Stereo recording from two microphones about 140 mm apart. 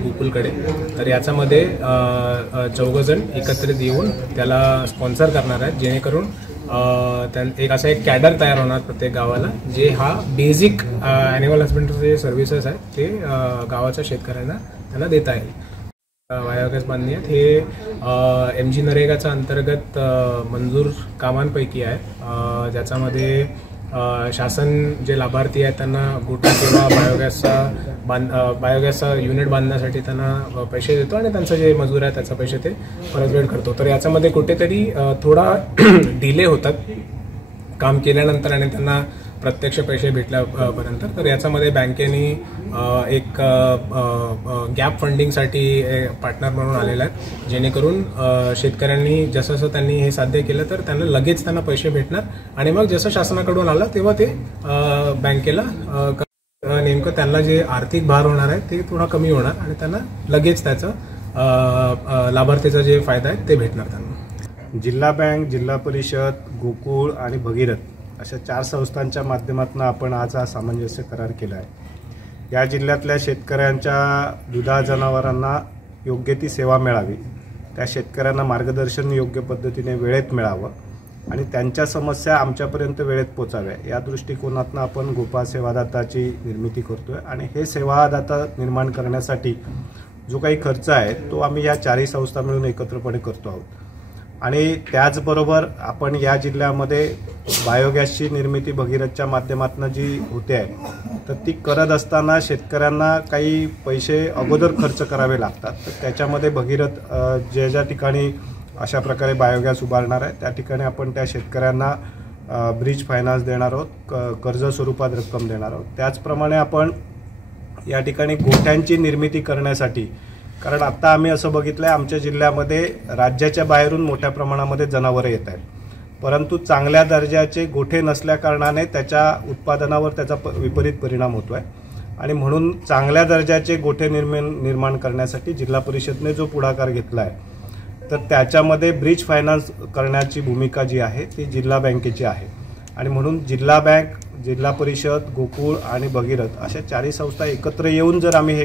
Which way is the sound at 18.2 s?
10° right (ahead or behind).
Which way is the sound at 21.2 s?
15° right (ahead or behind).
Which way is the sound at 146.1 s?
10° left (ahead or behind).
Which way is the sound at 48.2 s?
20° right (ahead or behind).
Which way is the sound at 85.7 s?
20° left (ahead or behind).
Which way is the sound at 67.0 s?
15° left (ahead or behind).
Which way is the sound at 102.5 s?
20° left (ahead or behind).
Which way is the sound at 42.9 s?
15° right (ahead or behind).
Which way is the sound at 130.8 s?
20° left (ahead or behind).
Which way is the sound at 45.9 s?
20° right (ahead or behind).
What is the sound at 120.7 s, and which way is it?
A man's voice, 15° left (ahead or behind).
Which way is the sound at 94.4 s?
20° left (ahead or behind).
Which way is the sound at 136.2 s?
15° left (ahead or behind).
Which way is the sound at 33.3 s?
15° right (ahead or behind).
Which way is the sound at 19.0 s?
20° right (ahead or behind).